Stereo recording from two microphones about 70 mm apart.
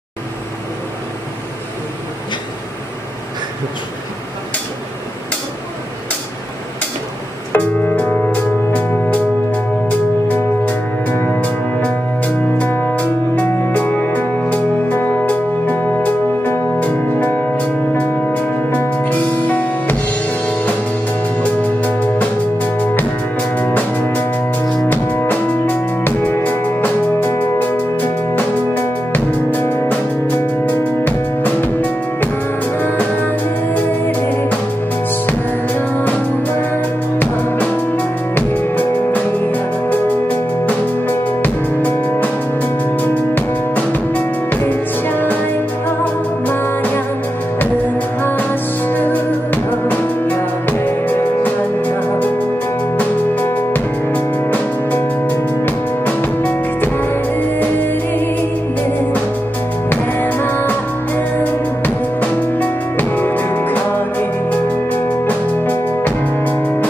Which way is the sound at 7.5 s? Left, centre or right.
Left.